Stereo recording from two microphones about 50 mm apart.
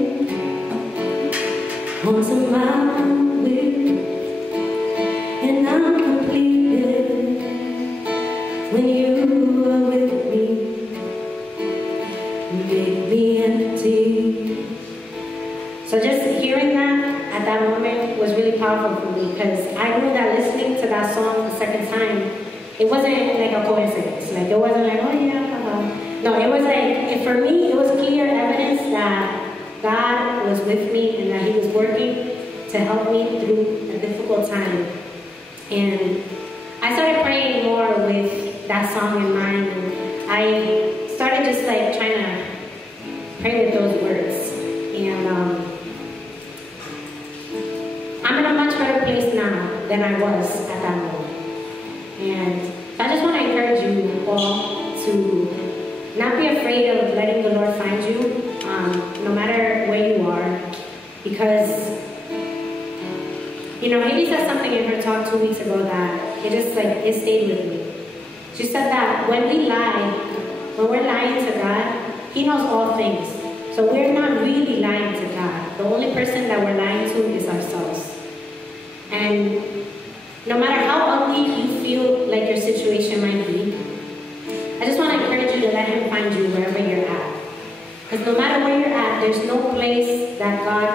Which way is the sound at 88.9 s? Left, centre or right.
Right.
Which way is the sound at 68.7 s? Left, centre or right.
Right.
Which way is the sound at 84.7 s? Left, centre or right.
Right.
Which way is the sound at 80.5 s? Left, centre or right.
Right.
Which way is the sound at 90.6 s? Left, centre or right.
Centre.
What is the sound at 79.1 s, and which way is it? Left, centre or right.
A woman's voice, right.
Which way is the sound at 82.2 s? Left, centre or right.
Right.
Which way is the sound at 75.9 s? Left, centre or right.
Right.